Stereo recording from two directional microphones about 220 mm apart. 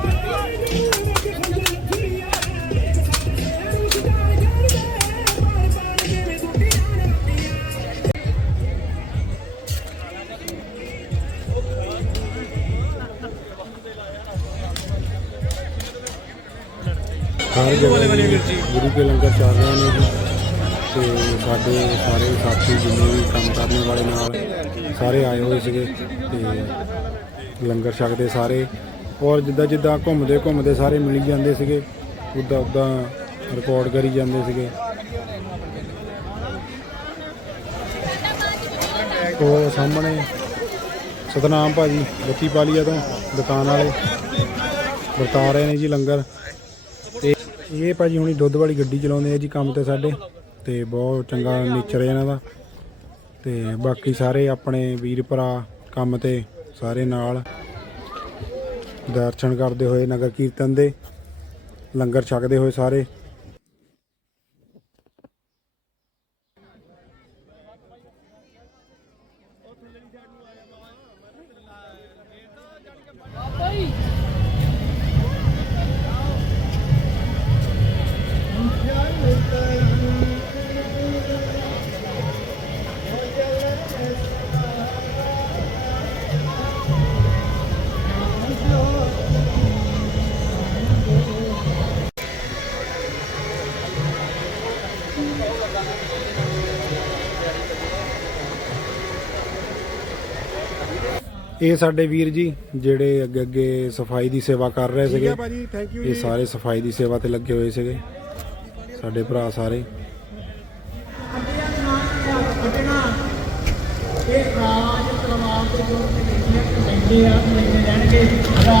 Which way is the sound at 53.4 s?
Centre (ahead or behind).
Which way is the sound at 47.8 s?
5° left (ahead or behind).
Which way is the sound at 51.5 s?
15° right (ahead or behind).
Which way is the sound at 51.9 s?
Centre (ahead or behind).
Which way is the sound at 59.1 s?
5° left (ahead or behind).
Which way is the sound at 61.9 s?
10° left (ahead or behind).